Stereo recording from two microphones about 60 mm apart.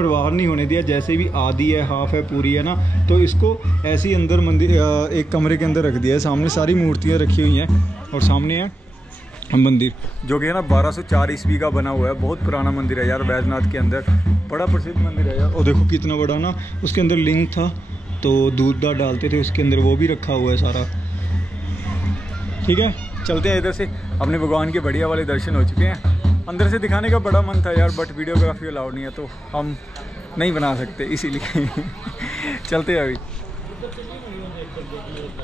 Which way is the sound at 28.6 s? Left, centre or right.
Centre.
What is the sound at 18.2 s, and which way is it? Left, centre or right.
Speech, left.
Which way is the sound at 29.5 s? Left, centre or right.
Centre.